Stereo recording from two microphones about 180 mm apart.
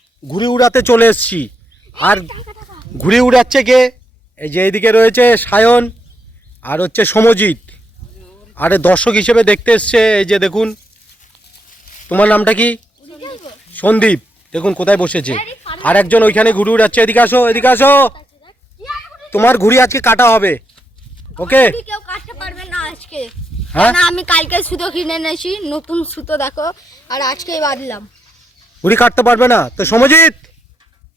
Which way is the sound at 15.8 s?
10° left (ahead or behind).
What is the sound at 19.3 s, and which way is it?
A man's voice, 10° left (ahead or behind).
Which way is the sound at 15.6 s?
30° left (ahead or behind).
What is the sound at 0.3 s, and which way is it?
A man's voice, 25° left (ahead or behind).